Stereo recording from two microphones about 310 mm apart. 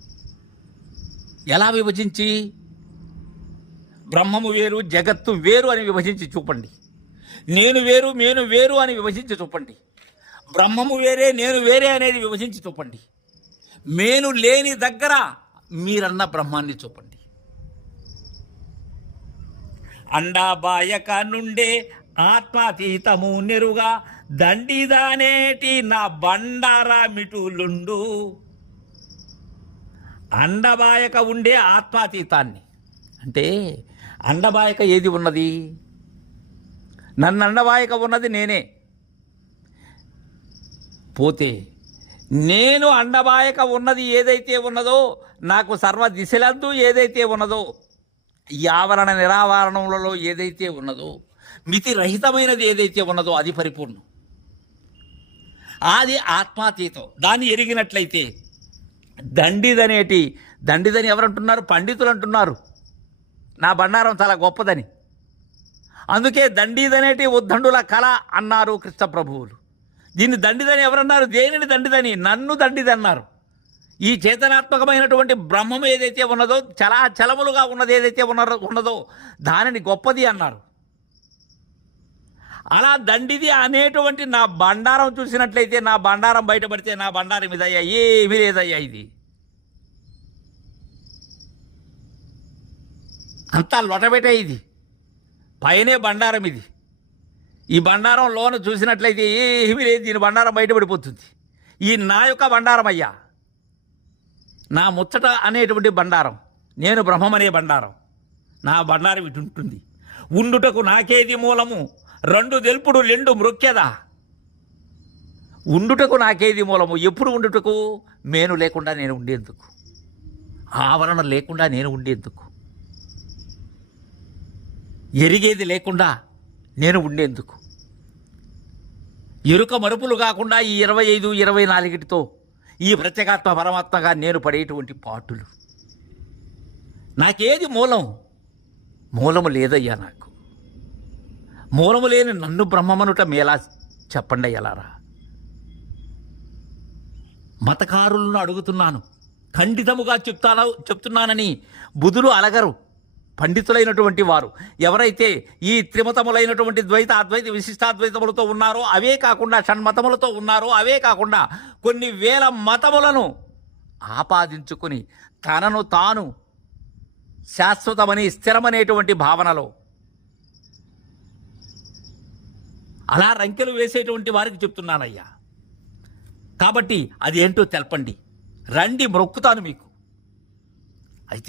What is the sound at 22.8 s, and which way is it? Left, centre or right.
A man's voice, right.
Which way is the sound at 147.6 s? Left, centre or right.
Right.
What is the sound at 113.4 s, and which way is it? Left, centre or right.
A man's voice, centre.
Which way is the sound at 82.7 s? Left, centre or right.
Centre.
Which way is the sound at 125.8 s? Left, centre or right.
Centre.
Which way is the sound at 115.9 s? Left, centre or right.
Centre.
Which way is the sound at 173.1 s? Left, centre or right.
Centre.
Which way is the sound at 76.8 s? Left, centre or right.
Right.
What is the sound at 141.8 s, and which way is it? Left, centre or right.
A man's voice, centre.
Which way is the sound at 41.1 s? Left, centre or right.
Centre.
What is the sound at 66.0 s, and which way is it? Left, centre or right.
A man's voice, centre.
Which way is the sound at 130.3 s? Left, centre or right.
Centre.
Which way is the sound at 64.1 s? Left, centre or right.
Centre.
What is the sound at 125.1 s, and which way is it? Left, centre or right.
A man's voice, centre.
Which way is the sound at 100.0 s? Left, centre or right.
Right.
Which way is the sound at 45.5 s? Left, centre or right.
Centre.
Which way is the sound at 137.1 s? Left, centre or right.
Centre.